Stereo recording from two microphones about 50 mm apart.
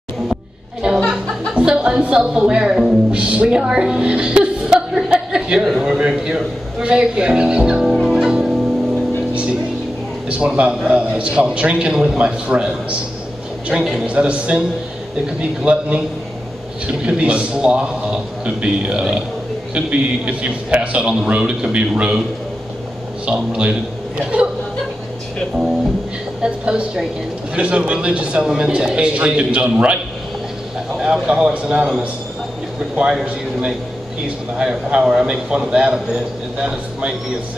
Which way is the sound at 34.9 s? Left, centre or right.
Right.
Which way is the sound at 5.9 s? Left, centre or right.
Centre.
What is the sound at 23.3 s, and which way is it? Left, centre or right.
A man's voice, right.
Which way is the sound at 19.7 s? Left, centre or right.
Right.